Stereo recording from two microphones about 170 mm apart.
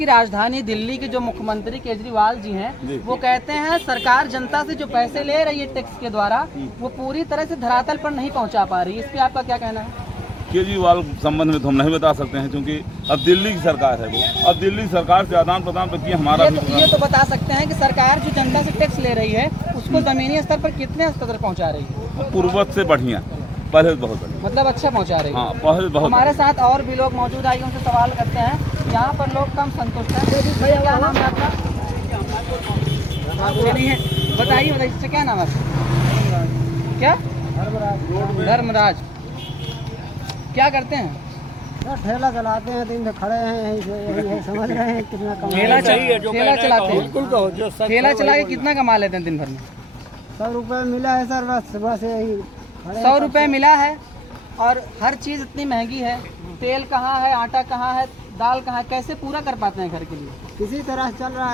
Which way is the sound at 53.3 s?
70° right (ahead or behind).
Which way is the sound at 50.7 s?
15° right (ahead or behind).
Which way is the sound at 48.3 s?
90° right.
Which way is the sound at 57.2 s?
40° right (ahead or behind).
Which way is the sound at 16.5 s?
30° right (ahead or behind).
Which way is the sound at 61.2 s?
15° right (ahead or behind).